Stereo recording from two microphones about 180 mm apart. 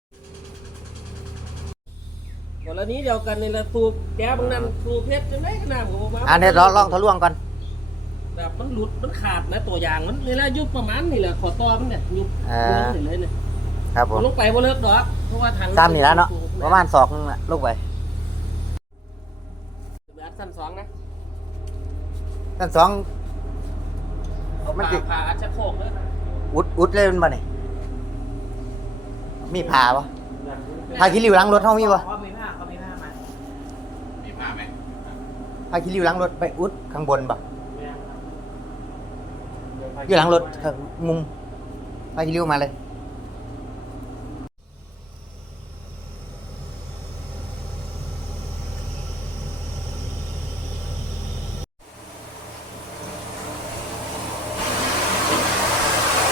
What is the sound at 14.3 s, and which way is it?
Speech, 50° left (ahead or behind).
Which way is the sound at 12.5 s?
10° left (ahead or behind).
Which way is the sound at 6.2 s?
5° left (ahead or behind).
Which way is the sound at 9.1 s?
55° left (ahead or behind).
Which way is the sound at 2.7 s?
20° left (ahead or behind).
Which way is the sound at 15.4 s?
70° left (ahead or behind).